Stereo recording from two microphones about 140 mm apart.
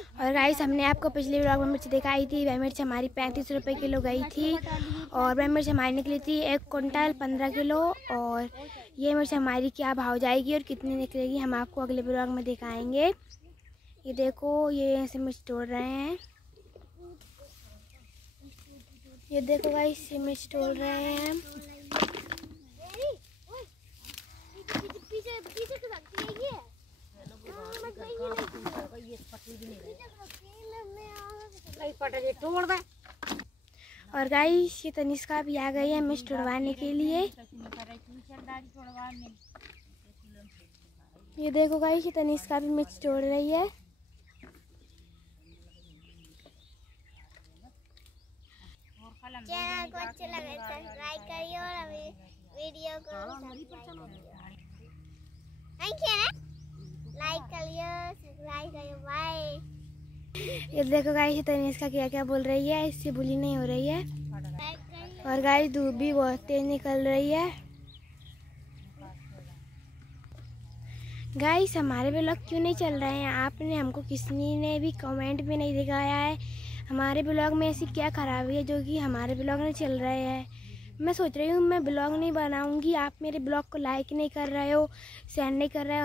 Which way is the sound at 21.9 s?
40° right (ahead or behind).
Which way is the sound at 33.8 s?
5° left (ahead or behind).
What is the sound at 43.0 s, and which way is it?
A child's voice, 20° left (ahead or behind).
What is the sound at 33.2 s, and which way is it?
Power windows, 30° right (ahead or behind).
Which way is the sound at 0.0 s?
Centre (ahead or behind).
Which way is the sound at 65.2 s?
10° left (ahead or behind).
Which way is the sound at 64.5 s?
45° right (ahead or behind).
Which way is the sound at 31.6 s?
15° right (ahead or behind).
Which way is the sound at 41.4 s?
35° left (ahead or behind).